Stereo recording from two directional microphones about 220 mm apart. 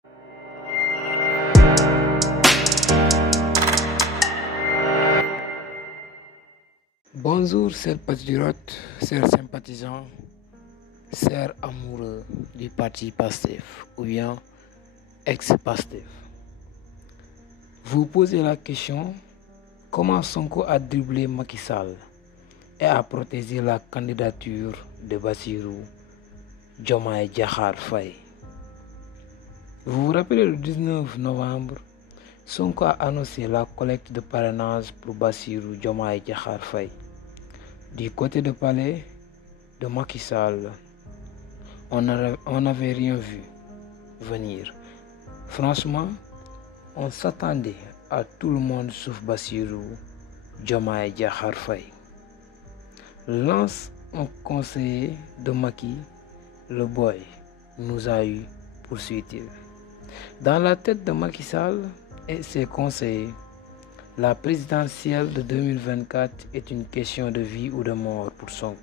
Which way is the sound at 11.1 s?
45° left (ahead or behind).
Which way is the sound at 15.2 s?
45° left (ahead or behind).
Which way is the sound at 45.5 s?
45° left (ahead or behind).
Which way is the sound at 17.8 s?
45° left (ahead or behind).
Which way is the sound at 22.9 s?
50° left (ahead or behind).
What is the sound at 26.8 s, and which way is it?
Speech, 50° left (ahead or behind).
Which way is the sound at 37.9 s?
45° left (ahead or behind).